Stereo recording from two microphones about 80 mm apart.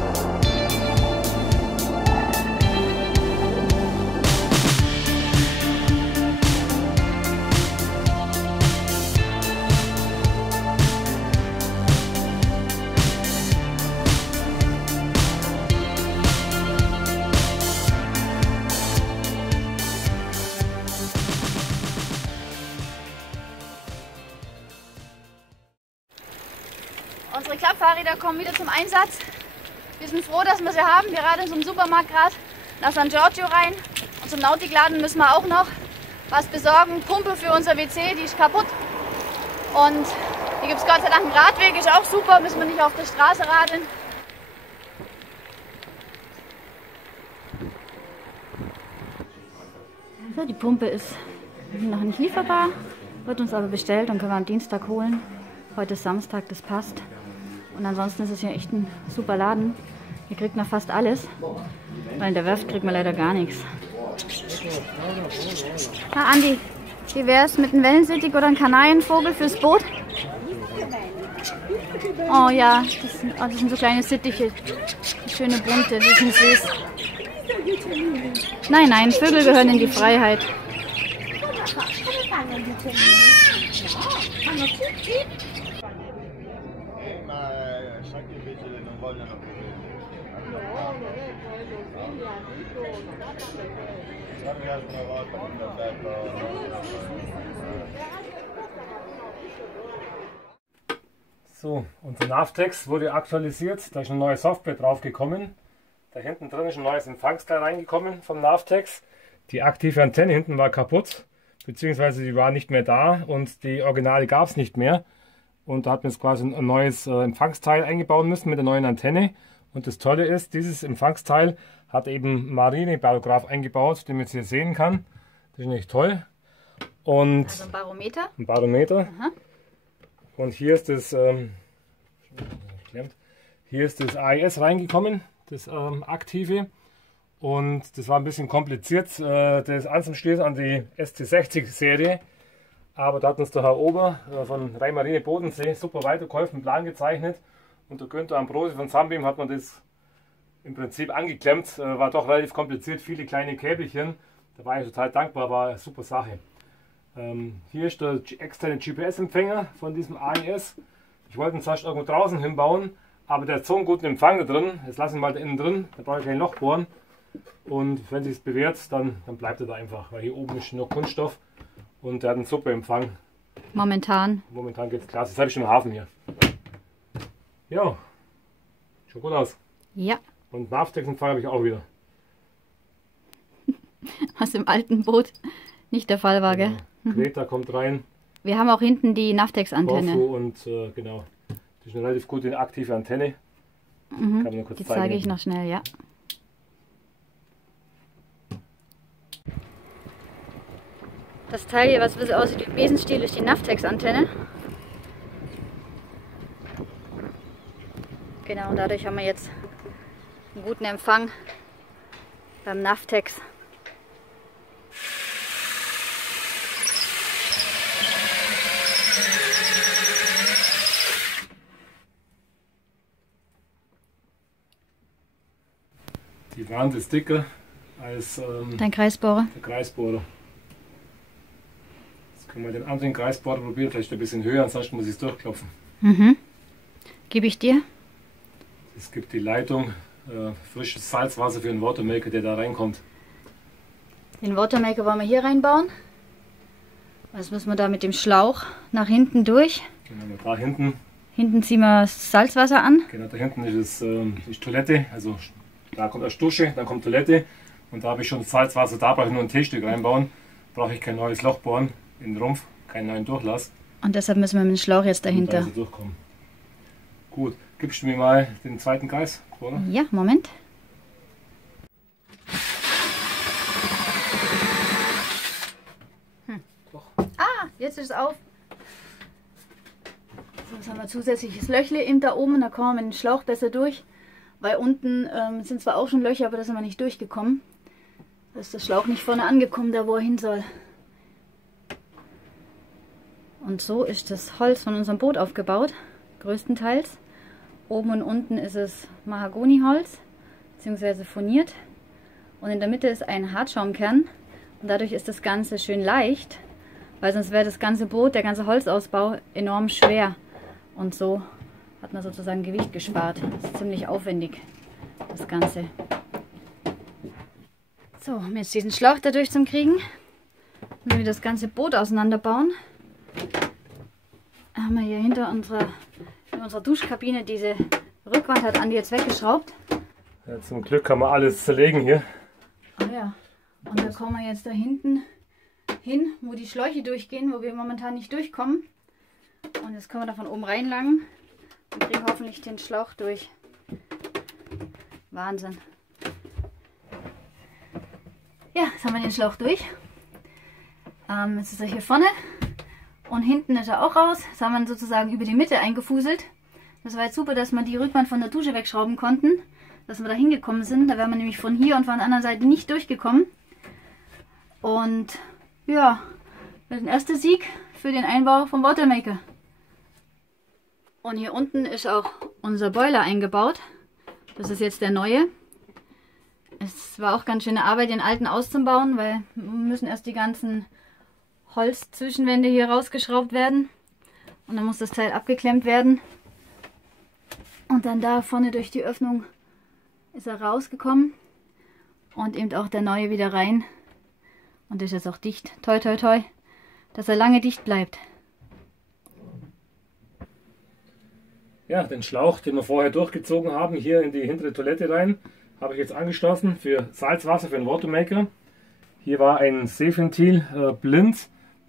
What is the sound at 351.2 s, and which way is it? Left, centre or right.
A woman's voice, right.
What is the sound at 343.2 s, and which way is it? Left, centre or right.
Speech, left.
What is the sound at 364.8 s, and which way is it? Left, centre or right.
A woman's voice, right.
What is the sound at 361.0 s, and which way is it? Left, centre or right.
Speech, right.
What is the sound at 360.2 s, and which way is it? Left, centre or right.
Speech, centre.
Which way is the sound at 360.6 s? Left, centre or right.
Right.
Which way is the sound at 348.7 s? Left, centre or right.
Right.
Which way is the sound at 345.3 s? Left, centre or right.
Centre.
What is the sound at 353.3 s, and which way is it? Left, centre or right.
A woman's voice, right.